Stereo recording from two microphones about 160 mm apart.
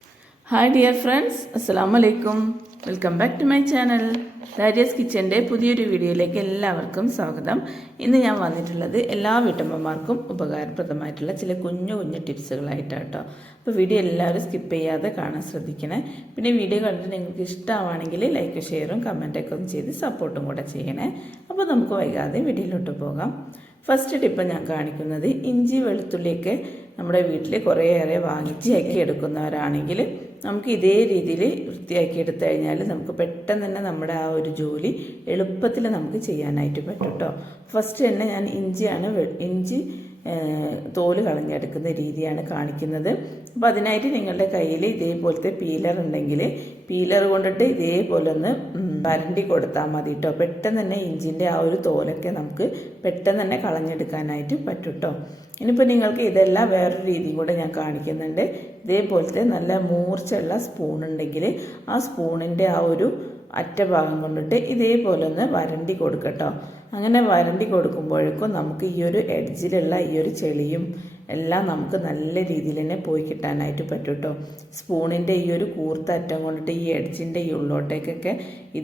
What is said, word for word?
Hi dear friends, അസ്സലാമു അലൈക്കും. Welcome back to my channel. Darius കിച്ചൻ്റെ പുതിയൊരു വീഡിയോയിലേക്ക് എല്ലാവർക്കും സ്വാഗതം. ഇന്ന് ഞാൻ വന്നിട്ടുള്ളത് എല്ലാ വീട്ടമ്മമാർക്കും ഉപകാരപ്രദമായിട്ടുള്ള ചില കുഞ്ഞു കുഞ്ഞു ടിപ്സുകളായിട്ടാണ് കേട്ടോ. അപ്പോൾ വീഡിയോ എല്ലാവരും സ്കിപ്പ് ചെയ്യാതെ കാണാൻ ശ്രദ്ധിക്കണേ. പിന്നെ വീഡിയോ കണ്ടിട്ട് നിങ്ങൾക്ക് ഇഷ്ടമാണെങ്കിൽ ലൈക്ക്, ഷെയറും കമൻറ്റൊക്കെ ഒന്ന് ചെയ്ത് സപ്പോർട്ടും കൂടെ ചെയ്യണേ. അപ്പോൾ നമുക്ക് വൈകാതെ വീഡിയോയിലോട്ട് പോകാം. ഫസ്റ്റ് ടിപ്പ് ഞാൻ കാണിക്കുന്നത് ഇഞ്ചി വെളുത്തുള്ളിയൊക്കെ നമ്മുടെ വീട്ടിൽ കുറേയേറെ വാങ്ങിച്ചാക്കി എടുക്കുന്നവരാണെങ്കിൽ നമുക്ക് ഇതേ രീതിയിൽ വൃത്തിയാക്കി എടുത്തു കഴിഞ്ഞാൽ നമുക്ക് പെട്ടെന്ന് തന്നെ നമ്മുടെ ആ ഒരു ജോലി എളുപ്പത്തിൽ നമുക്ക് ചെയ്യാനായിട്ട് പറ്റും കേട്ടോ. ഫസ്റ്റ് തന്നെ ഞാൻ ഇഞ്ചിയാണ് ഇഞ്ചി തോല് കളഞ്ഞെടുക്കുന്ന രീതിയാണ് കാണിക്കുന്നത്. അപ്പോൾ അതിനായിട്ട് നിങ്ങളുടെ കയ്യിൽ ഇതേപോലത്തെ പീലർ ഉണ്ടെങ്കിൽ പീലർ കൊണ്ടിട്ട് ഇതേപോലെ ഒന്ന് വരണ്ടി കൊടുത്താൽ മതി കേട്ടോ. പെട്ടെന്ന് തന്നെ ഇഞ്ചിൻ്റെ ആ ഒരു തോലൊക്കെ നമുക്ക് പെട്ടെന്ന് തന്നെ കളഞ്ഞെടുക്കാനായിട്ട് പറ്റും കേട്ടോ. ഇനിയിപ്പോൾ നിങ്ങൾക്ക് ഇതെല്ലാം വേറൊരു രീതിയും കൂടെ ഞാൻ കാണിക്കുന്നുണ്ട്. ഇതേപോലത്തെ നല്ല മൂർച്ചയുള്ള സ്പൂൺ ഉണ്ടെങ്കിൽ ആ സ്പൂണിൻ്റെ ആ ഒരു അറ്റഭാഗം കൊണ്ടിട്ട് ഇതേപോലെ ഒന്ന് വരണ്ടി കൊടുക്കട്ടോ. അങ്ങനെ വരണ്ടി കൊടുക്കുമ്പോഴേക്കും നമുക്ക് ഈ ഒരു എഡ്ജിലുള്ള ഈ ഒരു ചെളിയും എല്ലാം നമുക്ക് നല്ല രീതിയിൽ തന്നെ പോയി കിട്ടാനായിട്ട് പറ്റും കേട്ടോ. സ്പൂണിൻ്റെ ഈ ഒരു കൂർത്ത അറ്റം കൊണ്ടിട്ട് ഈ എഡ്ജിൻ്റെ ഈ ഉള്ളോട്ടേക്കൊക്കെ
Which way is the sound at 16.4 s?
10° left (ahead or behind).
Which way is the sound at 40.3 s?
15° left (ahead or behind).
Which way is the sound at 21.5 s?
15° left (ahead or behind).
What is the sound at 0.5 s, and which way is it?
A woman's voice, 10° right (ahead or behind).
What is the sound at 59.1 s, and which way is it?
A woman's voice, 15° left (ahead or behind).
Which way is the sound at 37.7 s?
15° left (ahead or behind).